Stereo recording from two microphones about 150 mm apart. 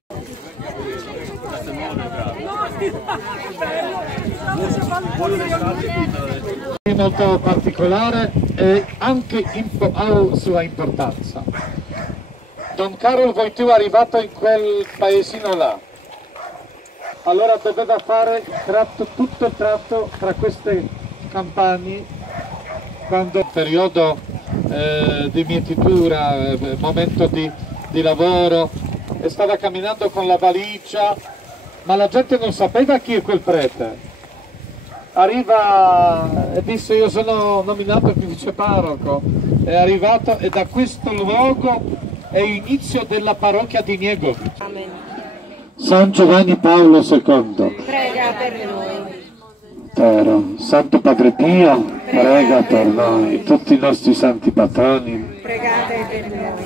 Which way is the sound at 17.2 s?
25° right (ahead or behind).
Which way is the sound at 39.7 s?
45° right (ahead or behind).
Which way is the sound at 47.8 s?
60° right (ahead or behind).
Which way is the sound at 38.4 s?
35° right (ahead or behind).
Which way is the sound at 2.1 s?
10° right (ahead or behind).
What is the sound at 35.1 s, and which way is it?
Speech, 10° right (ahead or behind).